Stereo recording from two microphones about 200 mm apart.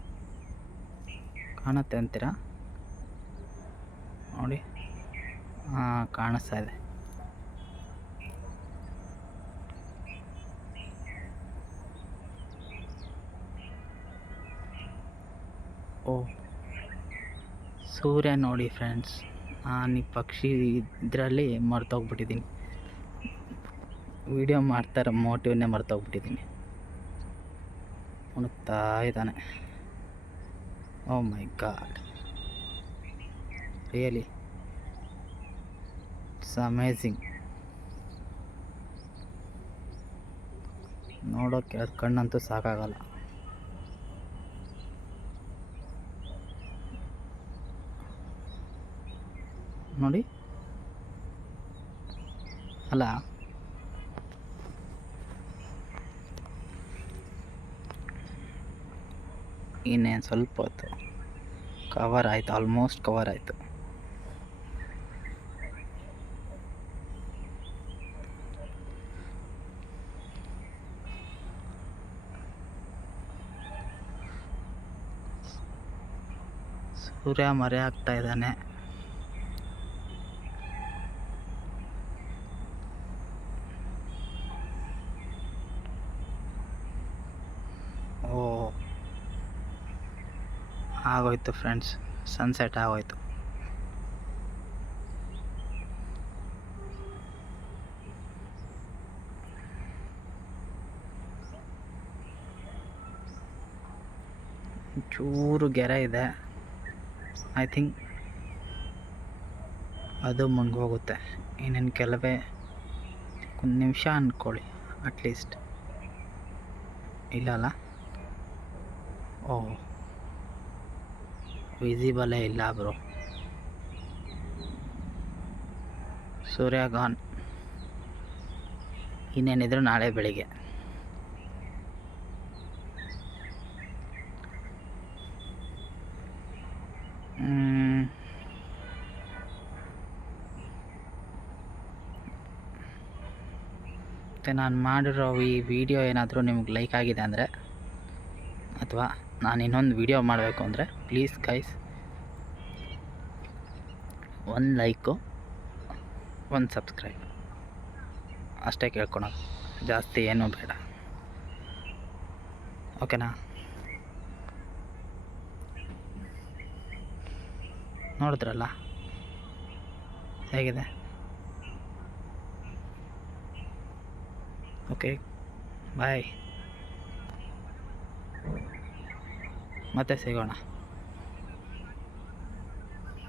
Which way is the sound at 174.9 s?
5° left (ahead or behind).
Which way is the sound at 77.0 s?
Centre (ahead or behind).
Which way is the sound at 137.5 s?
Centre (ahead or behind).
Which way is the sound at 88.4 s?
15° right (ahead or behind).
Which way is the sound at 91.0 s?
Centre (ahead or behind).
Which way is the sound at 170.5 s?
5° left (ahead or behind).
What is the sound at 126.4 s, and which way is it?
Speech, centre (ahead or behind).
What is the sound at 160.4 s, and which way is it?
Speech, centre (ahead or behind).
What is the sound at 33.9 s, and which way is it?
Speech, centre (ahead or behind).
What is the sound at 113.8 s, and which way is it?
Speech, centre (ahead or behind).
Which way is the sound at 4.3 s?
5° left (ahead or behind).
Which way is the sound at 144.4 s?
5° left (ahead or behind).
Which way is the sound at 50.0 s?
Centre (ahead or behind).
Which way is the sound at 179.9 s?
5° left (ahead or behind).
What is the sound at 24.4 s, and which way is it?
Speech, 5° right (ahead or behind).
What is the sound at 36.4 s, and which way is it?
Speech, centre (ahead or behind).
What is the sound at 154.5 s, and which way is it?
Speech, 5° left (ahead or behind).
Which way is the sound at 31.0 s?
Centre (ahead or behind).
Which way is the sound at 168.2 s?
5° left (ahead or behind).